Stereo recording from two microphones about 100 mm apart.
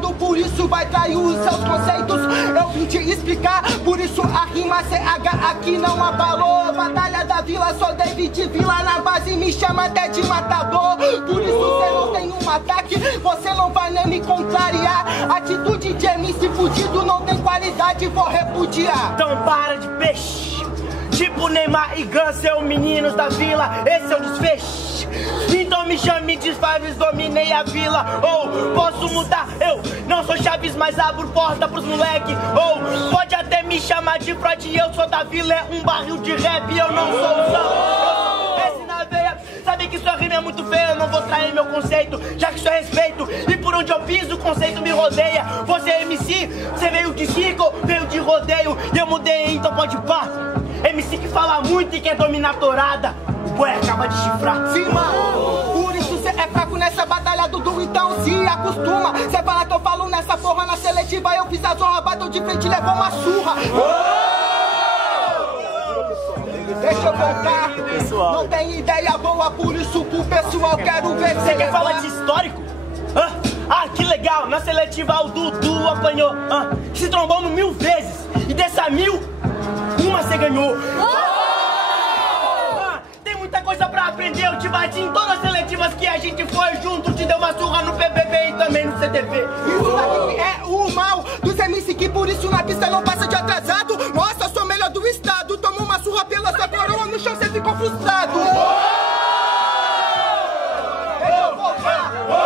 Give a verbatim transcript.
Por isso vai trair os seus conceitos. Eu vim te explicar, por isso a rima C H aqui não abalou. Batalha da Vila, sou David Vila na base, me chama até de matador. Por isso você não tem um ataque, você não vai nem me contrariar. Atitude de M C fudido não tem qualidade, vou repudiar. Então para de peixe, tipo Neymar e Gun, seu meninos da Vila, esse é o desfecho. Então me chame de Chaves, dominei a vila. Ou oh, posso mudar, eu não sou Chaves, mas abro porta pros moleque. Ou oh, pode até me chamar de Freud, eu sou da vila, é um barril de rap, eu não sou o samba. Esse na veia, sabe que sua rima é muito feia, eu não vou trair meu conceito, já que isso é respeito. E por onde eu piso, o conceito me rodeia. Você é M C, você veio de circo, veio de rodeio, e eu mudei, então pode pá. M C que fala muito e quer dominar a torada, o boi acaba de chifrar. Sim, mano, por isso cê é fraco nessa batalha, Dudu, então se acostuma. Cê fala que eu falo nessa porra, na seletiva eu fiz a zorra, bateu de frente e levou uma surra. Deixa eu voltar, não tem ideia boa, por isso pro pessoal quero ver. Você quer falar de histórico? Ah, ah, que legal, na seletiva o Dudu apanhou, ah, se trombou no mil vezes, e dessa mil, uma você ganhou. Ah, tem muita coisa pra aprender, eu te bati em todas as seletivas que a gente foi junto, te deu uma surra no P B B e também no C T V. Isso daqui é o mal dos M C que por isso na pista não passa de atrasado. Nossa, eu sou o melhor do estado, tomou uma surra pela sua coroa, no chão você ficou frustrado.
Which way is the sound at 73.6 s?
5° left (ahead or behind).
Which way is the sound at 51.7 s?
5° right (ahead or behind).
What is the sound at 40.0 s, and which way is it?
Speech, centre (ahead or behind).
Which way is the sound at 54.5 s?
15° right (ahead or behind).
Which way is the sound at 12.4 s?
10° right (ahead or behind).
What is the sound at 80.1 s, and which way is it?
Speech, 15° right (ahead or behind).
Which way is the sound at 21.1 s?
5° left (ahead or behind).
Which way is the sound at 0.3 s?
10° right (ahead or behind).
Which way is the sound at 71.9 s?
5° right (ahead or behind).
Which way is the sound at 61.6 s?
15° right (ahead or behind).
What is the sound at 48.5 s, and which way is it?
Music, 20° right (ahead or behind).